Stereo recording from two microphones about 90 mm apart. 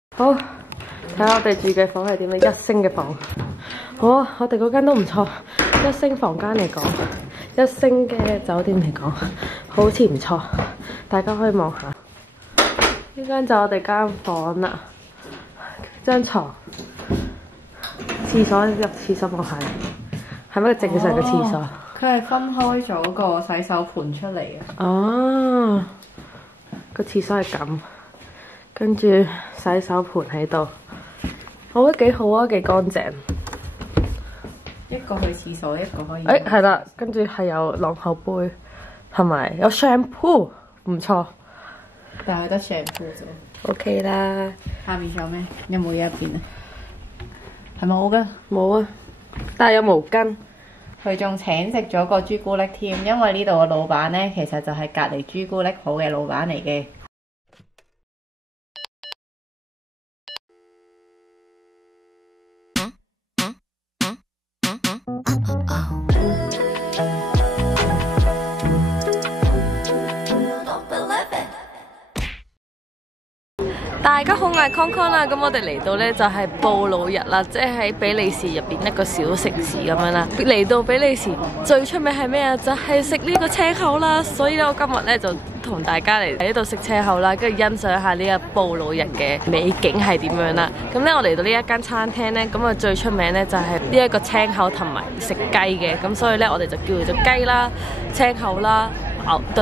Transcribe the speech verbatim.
好，睇下我哋住嘅房係點咧？一星嘅房，好啊！我哋嗰間都唔錯，一星房間嚟講，一星嘅酒店嚟講，好似唔錯，大家可以望下。呢間就我哋間房啦，張床，廁所入廁所望下，係咪一個正常嘅廁所？佢係、哦、分開咗個洗手盆出嚟嘅。哦，個廁所係咁。跟住洗手盆喺度，我覺得幾好啊，幾乾淨。一個去廁所，一個可以。誒係啦，跟住係有漱口杯，同埋有 shampoo， 唔錯。但係得 shampoo 啫。OK 啦。下面仲有咩？有冇嘢入邊啊？係冇噶，冇啊。但係有毛巾。佢仲請食咗個朱古力添，因為呢度嘅老闆咧，其實就係隔離朱古力鋪嘅老闆嚟嘅。大家好，我係 Con Con 啦，咁我哋嚟到呢就係布魯日啦，即係喺比利時入邊一個小城市咁樣啦。嚟到比利時最出名係咩啊？就係食呢個車口啦，所以咧我今日呢就同大家嚟喺呢度食車口啦，跟住欣賞下呢個布魯日嘅美景係點樣啦。咁呢我嚟到呢一間餐廳呢，咁啊最出名呢就係呢一個車口同埋食雞嘅，咁所以呢我哋就叫做雞啦、車口啦、牛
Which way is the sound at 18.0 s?
20° left (ahead or behind).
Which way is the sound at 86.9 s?
15° right (ahead or behind).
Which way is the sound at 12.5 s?
20° left (ahead or behind).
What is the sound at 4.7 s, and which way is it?
Speech, 15° left (ahead or behind).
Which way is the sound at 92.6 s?
5° right (ahead or behind).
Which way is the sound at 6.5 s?
20° left (ahead or behind).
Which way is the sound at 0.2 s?
20° left (ahead or behind).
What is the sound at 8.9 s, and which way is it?
A woman's voice, 15° left (ahead or behind).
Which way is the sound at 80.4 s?
5° right (ahead or behind).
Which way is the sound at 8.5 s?
5° right (ahead or behind).